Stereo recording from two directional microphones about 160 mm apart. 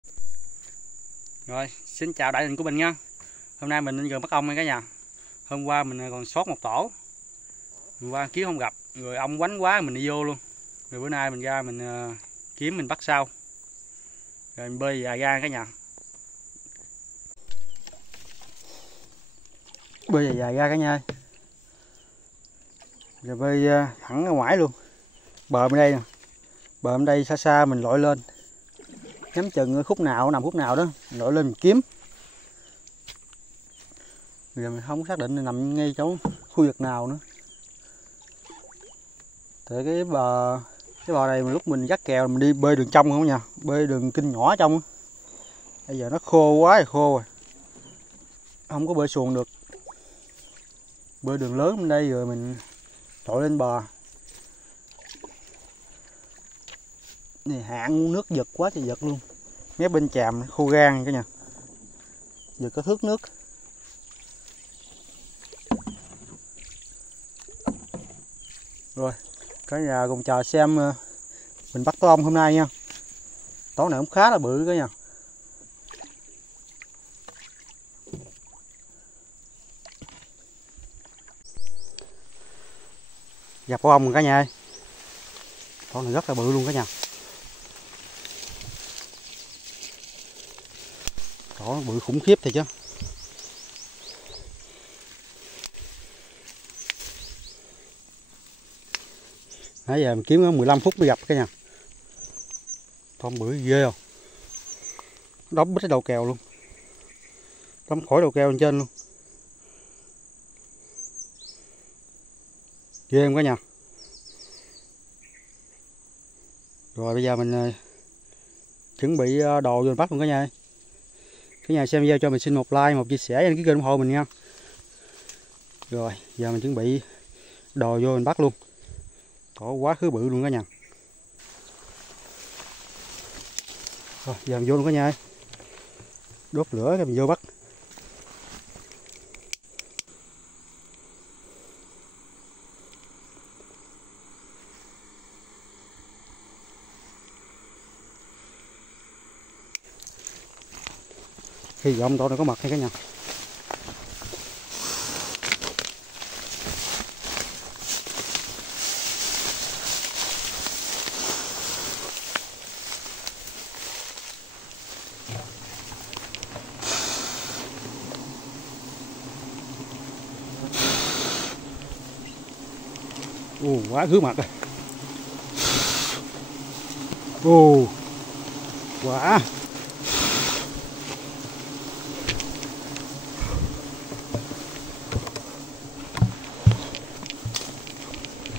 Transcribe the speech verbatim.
Rồi, xin chào đại đình của mình nha. Hôm nay mình lên rừng bắt ong nha cả nhà. Hôm qua mình còn sót một tổ, hôm qua kiếm không gặp, rồi ong quánh quá mình đi vô luôn. Rồi bữa nay mình ra mình kiếm mình bắt sau, rồi mình bơi về ra cả nhà. Bơi về dài ra cả nhà ơi. Rồi bơi thẳng ra ngoài luôn. Bờ bên đây nè, bờ bên đây xa xa mình lội lên, nhắm chừng khúc nào nằm khúc nào đó mình lội lên mình kiếm. Rồi mình không xác định nằm ngay chỗ khu vực nào nữa. Tại cái bờ cái bờ này mà lúc mình dắt kèo mình đi bơi đường trong không nha, bơi đường kinh nhỏ trong. Bây giờ nó khô quá rồi, khô rồi, không có bơi xuồng được. Bơi đường lớn bên đây rồi mình lội lên bờ. Này hạn nước giật quá trời giật luôn. Mép bên chàm khô gan cả nhà. Giờ có thước nước. Rồi, cả nhà cùng chờ xem mình bắt tôm hôm nay nha. Tổ này cũng khá là bự cả nhà. Gặp con ong cả nhà ơi. Tổ này rất là bự luôn cả nhà. Tổ nó bự khủng khiếp thì chứ. Nãy giờ mình kiếm mười lăm phút mới gặp cả nhà. Tôm bự ghê không? Đóng bít cái đầu kèo luôn. Đóng khỏi đầu kèo lên trên luôn. Ghê không cả nhà. Rồi bây giờ mình uh, chuẩn bị đồ vô bắt luôn cả nhà ơi. Cả nhà xem video cho mình xin một like, một chia sẻ cho cái kênh ủng hộ mình nha. Rồi giờ mình chuẩn bị đồ vô mình bắt luôn. Có quá khứ bự luôn cả nhà. Rồi giờ mình vô luôn cả nhà ơi. Đốt lửa rồi mình vô bắt. Khi gom tổ này có mặt hay cả nhà. Ồ, quá khứ mặt rồi. Ồ, quá.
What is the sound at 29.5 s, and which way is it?
Speech, 20° left (ahead or behind).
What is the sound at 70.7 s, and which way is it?
Speech, 5° right (ahead or behind).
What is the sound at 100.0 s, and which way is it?
Speech, 10° right (ahead or behind).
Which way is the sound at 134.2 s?
5° left (ahead or behind).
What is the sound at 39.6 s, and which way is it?
Speech, 5° right (ahead or behind).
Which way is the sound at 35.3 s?
15° right (ahead or behind).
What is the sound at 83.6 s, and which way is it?
Cricket, 5° left (ahead or behind).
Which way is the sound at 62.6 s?
25° left (ahead or behind).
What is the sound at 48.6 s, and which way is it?
A man's voice, 5° right (ahead or behind).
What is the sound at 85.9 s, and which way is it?
Cricket, 5° left (ahead or behind).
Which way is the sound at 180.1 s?
10° left (ahead or behind).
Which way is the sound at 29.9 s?
5° right (ahead or behind).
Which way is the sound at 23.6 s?
10° left (ahead or behind).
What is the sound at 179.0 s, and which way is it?
Speech, 5° left (ahead or behind).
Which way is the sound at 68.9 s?
Centre (ahead or behind).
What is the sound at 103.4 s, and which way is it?
Speech, 5° right (ahead or behind).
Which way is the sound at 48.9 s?
15° right (ahead or behind).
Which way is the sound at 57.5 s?
Centre (ahead or behind).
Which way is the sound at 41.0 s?
Centre (ahead or behind).